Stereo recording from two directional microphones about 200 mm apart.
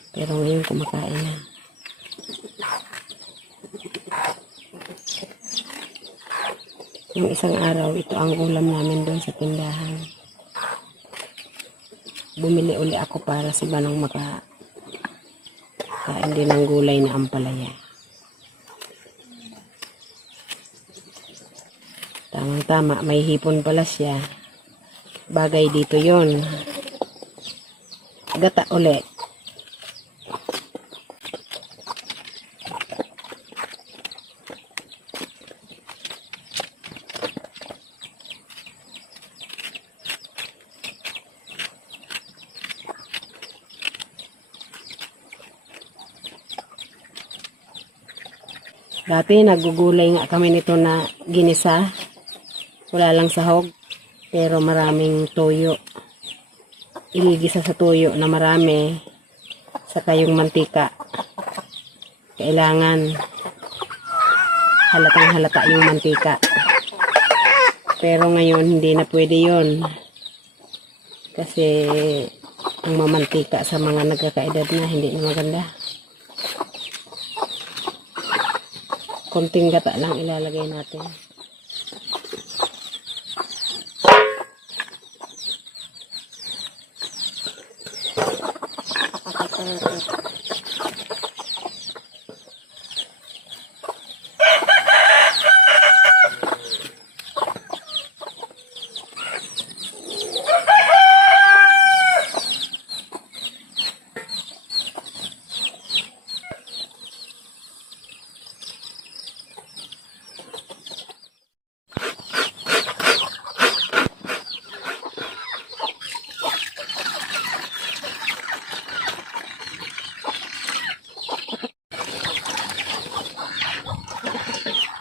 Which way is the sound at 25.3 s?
30° right (ahead or behind).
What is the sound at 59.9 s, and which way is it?
Speech, 30° right (ahead or behind).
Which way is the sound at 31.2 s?
10° right (ahead or behind).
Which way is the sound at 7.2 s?
35° right (ahead or behind).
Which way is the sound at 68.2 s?
35° right (ahead or behind).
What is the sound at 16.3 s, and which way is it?
Speech, 25° right (ahead or behind).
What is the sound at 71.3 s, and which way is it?
Speech, 30° right (ahead or behind).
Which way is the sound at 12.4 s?
30° right (ahead or behind).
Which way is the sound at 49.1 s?
30° right (ahead or behind).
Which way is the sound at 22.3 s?
30° right (ahead or behind).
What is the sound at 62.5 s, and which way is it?
Speech, 30° right (ahead or behind).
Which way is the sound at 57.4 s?
30° right (ahead or behind).